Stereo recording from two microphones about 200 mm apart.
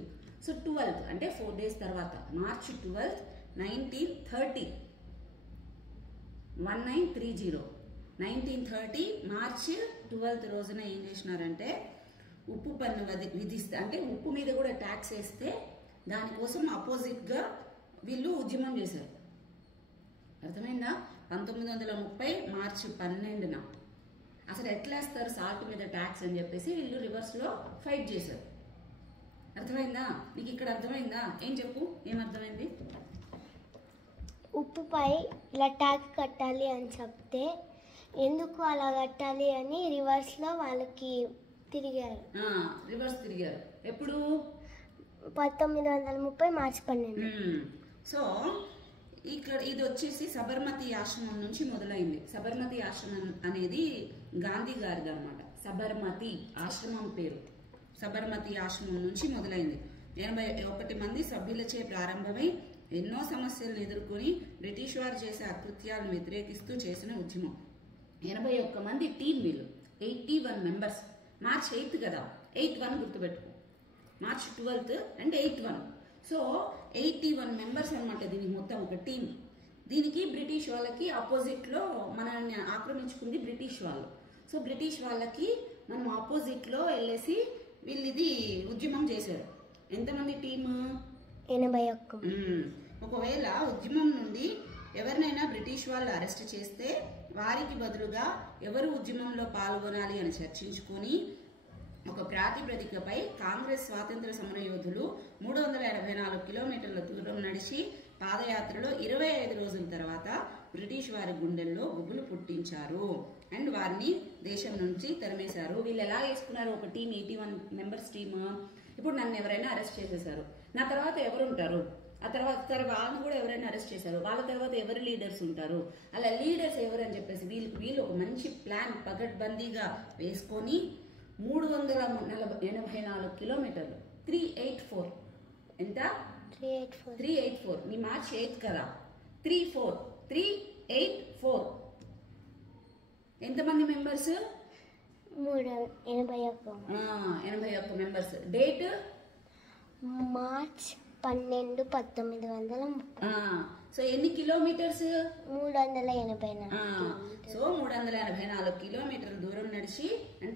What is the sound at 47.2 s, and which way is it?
A woman's voice, 50° right (ahead or behind).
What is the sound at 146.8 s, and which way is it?
A man's voice, 45° right (ahead or behind).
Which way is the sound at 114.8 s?
50° right (ahead or behind).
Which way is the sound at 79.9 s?
50° right (ahead or behind).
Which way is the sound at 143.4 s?
45° right (ahead or behind).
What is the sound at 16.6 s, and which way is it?
A woman's voice, 50° right (ahead or behind).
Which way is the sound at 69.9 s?
40° right (ahead or behind).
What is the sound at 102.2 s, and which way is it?
A woman's voice, 50° right (ahead or behind).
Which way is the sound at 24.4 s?
50° right (ahead or behind).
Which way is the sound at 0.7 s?
40° right (ahead or behind).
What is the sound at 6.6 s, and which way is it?
A woman's voice, 45° right (ahead or behind).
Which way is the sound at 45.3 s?
Centre (ahead or behind).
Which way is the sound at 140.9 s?
40° right (ahead or behind).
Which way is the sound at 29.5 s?
45° right (ahead or behind).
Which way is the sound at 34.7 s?
5° right (ahead or behind).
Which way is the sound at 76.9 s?
50° right (ahead or behind).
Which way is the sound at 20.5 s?
45° right (ahead or behind).